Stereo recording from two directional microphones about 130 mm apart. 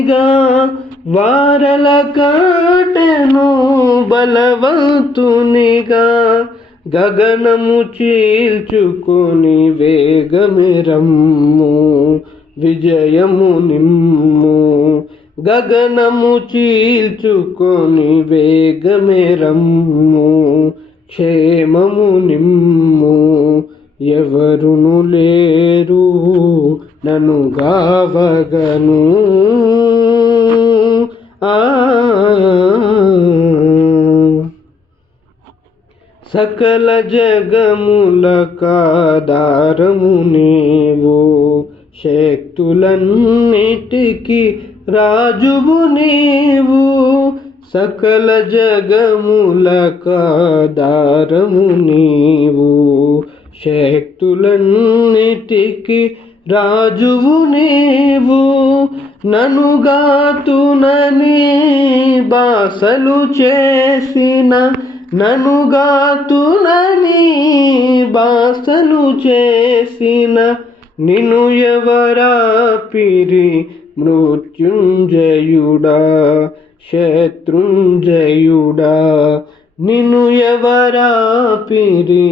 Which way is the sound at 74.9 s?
40° left (ahead or behind).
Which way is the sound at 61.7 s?
40° left (ahead or behind).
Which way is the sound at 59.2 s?
40° left (ahead or behind).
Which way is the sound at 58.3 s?
45° left (ahead or behind).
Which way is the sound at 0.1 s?
45° left (ahead or behind).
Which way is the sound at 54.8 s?
30° left (ahead or behind).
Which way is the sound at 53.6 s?
45° left (ahead or behind).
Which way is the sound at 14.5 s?
35° left (ahead or behind).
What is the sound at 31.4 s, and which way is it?
Music, 40° left (ahead or behind).